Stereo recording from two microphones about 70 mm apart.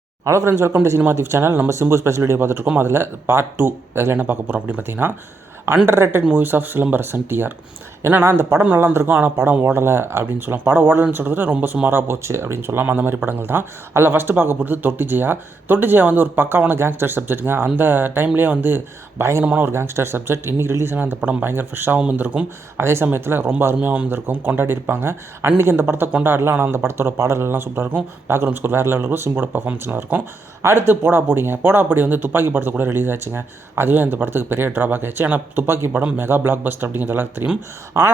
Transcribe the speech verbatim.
Hello friends, welcome to cinema Deep channel. நம்ம Simbu special video பார்த்துட்ருக்கோம். அதில் பார்ட் டூ அதில் என்ன பார்க்க போகிறோம் அப்படின்னு பார்த்தீங்கன்னா, under rated movies of Silambarasan TR. என்னன்னா, அந்த படம் நல்லா இருந்திருக்கும், ஆனால் படம் ஓடலை அப்படின்னு சொல்லலாம். படம் ஓடலைன்னு சொல்கிறது ரொம்ப சுமாராக போச்சு அப்படின்னு சொல்லலாம். அந்த மாதிரி படங்கள் தான். அதில் ஃபஸ்ட்டு பார்க்க போகிறது தொட்டி ஜெயா. தொட்டி ஜெயா வந்து ஒரு பக்காவான கேங்ஸ்டர் சப்ஜெக்ட்டுங்க. அந்த டைம்லேயே வந்து பயங்கரமான ஒரு கேங்ஸ்டர் சப்ஜெக்ட். இன்றைக்கி ரிலீஸ் ஆனால் அந்த படம் பயங்கர ஃப்ரெஷ்ஷாகவும் இருந்திருக்கும், அதே சமயத்தில் ரொம்ப அருமையாகவும் இருந்திருக்கும், கொண்டாடி இருப்பாங்க. அன்றைக்கி இந்த படத்தை கொண்டாடலாம், ஆனால் அந்த படத்தோட பாடல்கள்லாம் சூப்பராக இருக்கும், பேக்ரவுண்ட் ஸ்கோர் வேறு லெவலில் இருக்கும், சிம்போட பர்ஃபார்மன்ஸ்லாம் இருக்கும். அடுத்து போடா போடிங்க. போடா போடி வந்து துப்பாக்கி படத்து கூட ரிலீஸ் ஆச்சுங்க. அதுவே இந்த படத்துக்கு பெரிய ட்ராபேக் ஆச்சு. ஆனால் துப்பாக்கி படம் மெகா பிளாக் பஸ்டர் அப்படிங்கிறது எல்லாருக்கும் தெரியும். ஆனால்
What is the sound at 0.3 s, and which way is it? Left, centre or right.
Speech, right.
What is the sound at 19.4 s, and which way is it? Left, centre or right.
Speech, right.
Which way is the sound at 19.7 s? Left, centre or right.
Right.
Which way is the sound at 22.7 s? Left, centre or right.
Right.